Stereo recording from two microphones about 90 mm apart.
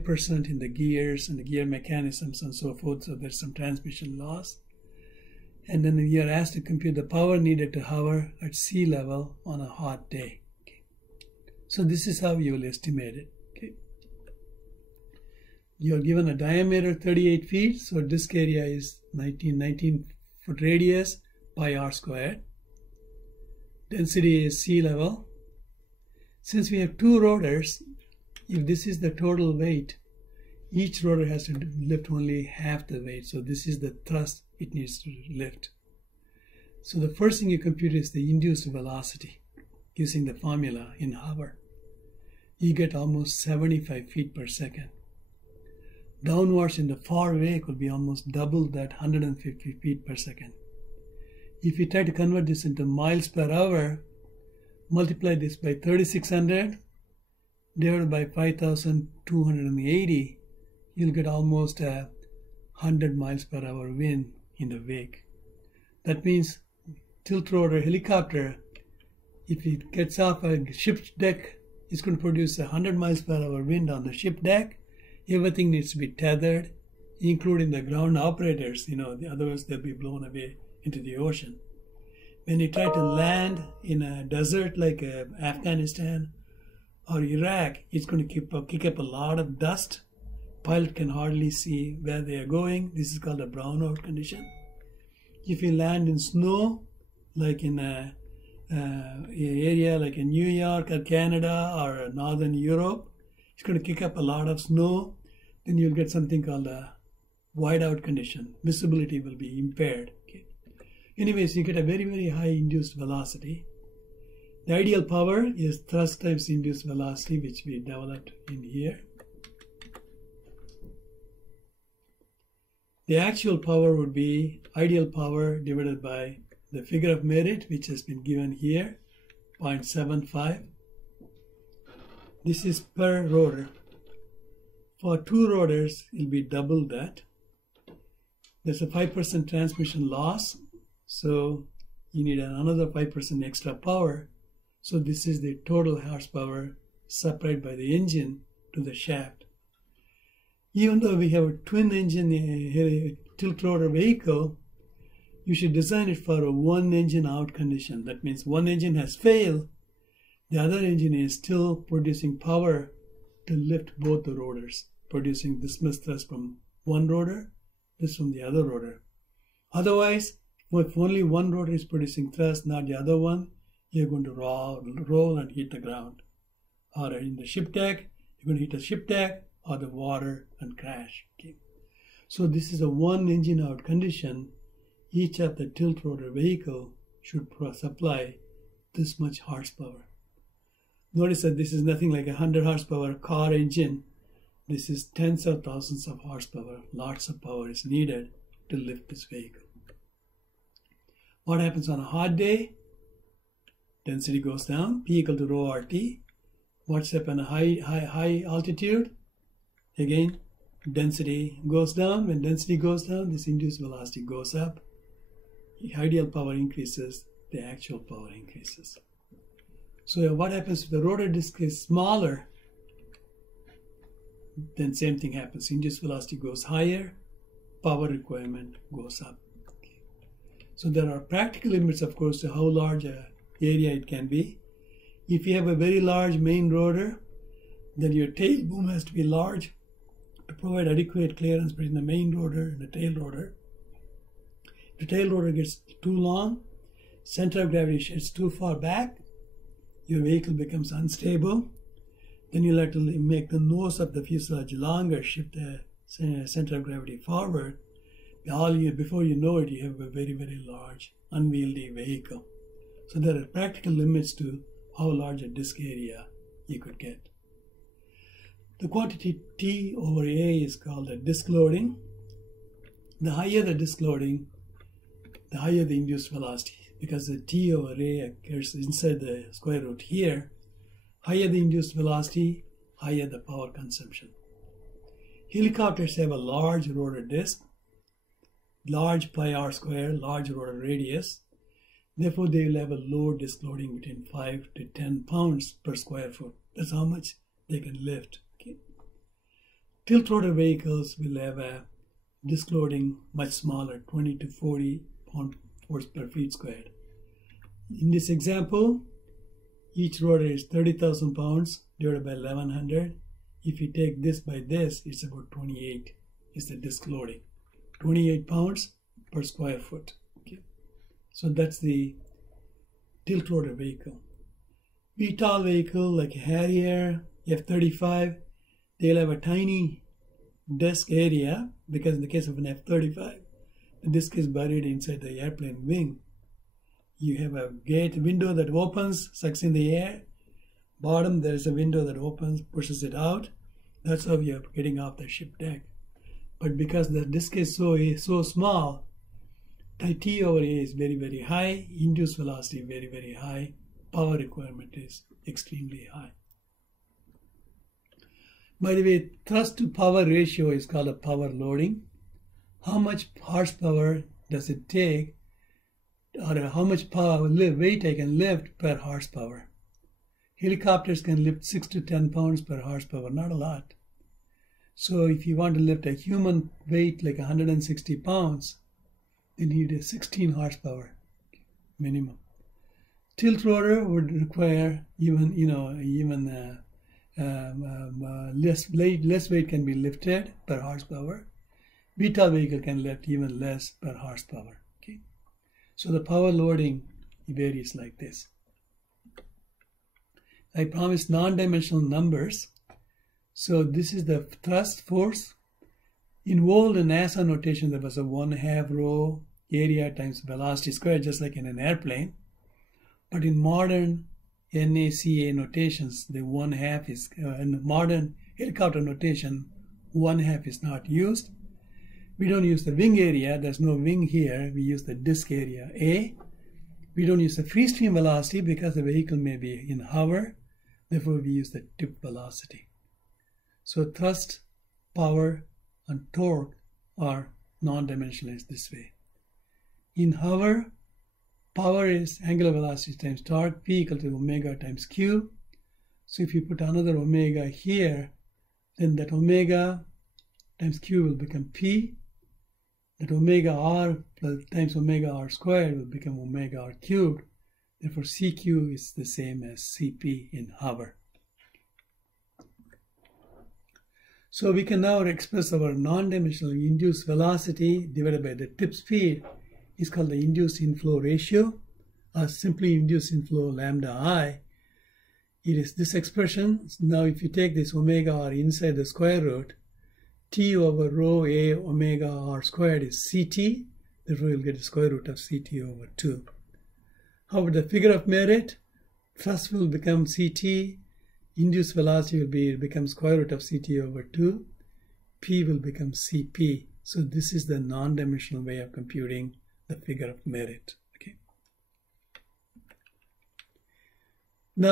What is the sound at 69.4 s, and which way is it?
Mantra, 20° right (ahead or behind).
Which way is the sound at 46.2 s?
20° right (ahead or behind).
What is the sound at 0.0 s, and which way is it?
Speech, 20° right (ahead or behind).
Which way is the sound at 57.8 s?
20° right (ahead or behind).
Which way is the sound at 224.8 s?
20° right (ahead or behind).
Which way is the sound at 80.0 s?
25° right (ahead or behind).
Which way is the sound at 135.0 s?
15° right (ahead or behind).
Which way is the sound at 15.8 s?
25° right (ahead or behind).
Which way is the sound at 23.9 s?
15° right (ahead or behind).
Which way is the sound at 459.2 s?
20° right (ahead or behind).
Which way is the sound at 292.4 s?
15° right (ahead or behind).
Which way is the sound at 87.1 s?
15° right (ahead or behind).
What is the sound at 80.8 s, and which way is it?
Speech, 15° right (ahead or behind).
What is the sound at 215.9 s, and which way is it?
Speech, 20° right (ahead or behind).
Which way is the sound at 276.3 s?
15° right (ahead or behind).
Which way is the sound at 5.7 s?
20° right (ahead or behind).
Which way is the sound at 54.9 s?
20° right (ahead or behind).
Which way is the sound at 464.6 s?
25° right (ahead or behind).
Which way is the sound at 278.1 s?
20° right (ahead or behind).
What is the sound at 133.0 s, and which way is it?
Speech, 25° right (ahead or behind).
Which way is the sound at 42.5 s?
15° right (ahead or behind).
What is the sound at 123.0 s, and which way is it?
Speech, 20° right (ahead or behind).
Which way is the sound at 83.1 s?
20° right (ahead or behind).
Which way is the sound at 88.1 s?
25° right (ahead or behind).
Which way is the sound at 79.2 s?
35° right (ahead or behind).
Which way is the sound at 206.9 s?
20° right (ahead or behind).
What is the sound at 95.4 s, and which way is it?
Speech, 20° right (ahead or behind).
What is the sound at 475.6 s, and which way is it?
Speech, 20° right (ahead or behind).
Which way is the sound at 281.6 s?
20° right (ahead or behind).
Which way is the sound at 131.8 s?
Centre (ahead or behind).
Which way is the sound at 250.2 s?
20° right (ahead or behind).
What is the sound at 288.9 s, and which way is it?
Speech, 20° right (ahead or behind).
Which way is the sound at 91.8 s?
20° right (ahead or behind).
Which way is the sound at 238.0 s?
20° right (ahead or behind).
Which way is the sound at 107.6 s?
20° right (ahead or behind).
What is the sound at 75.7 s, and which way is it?
Mantra, 15° right (ahead or behind).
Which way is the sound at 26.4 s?
15° right (ahead or behind).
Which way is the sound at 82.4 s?
20° right (ahead or behind).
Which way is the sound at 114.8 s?
20° right (ahead or behind).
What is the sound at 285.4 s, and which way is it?
Speech, 20° right (ahead or behind).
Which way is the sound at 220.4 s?
20° right (ahead or behind).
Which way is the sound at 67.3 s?
20° right (ahead or behind).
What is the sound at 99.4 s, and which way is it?
Speech, 20° right (ahead or behind).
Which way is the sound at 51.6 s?
20° right (ahead or behind).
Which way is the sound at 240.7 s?
30° right (ahead or behind).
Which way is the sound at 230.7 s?
20° right (ahead or behind).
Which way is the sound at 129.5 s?
20° right (ahead or behind).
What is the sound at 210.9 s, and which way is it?
Speech, 20° right (ahead or behind).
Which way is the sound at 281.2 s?
20° right (ahead or behind).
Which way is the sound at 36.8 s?
15° right (ahead or behind).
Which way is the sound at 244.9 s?
20° right (ahead or behind).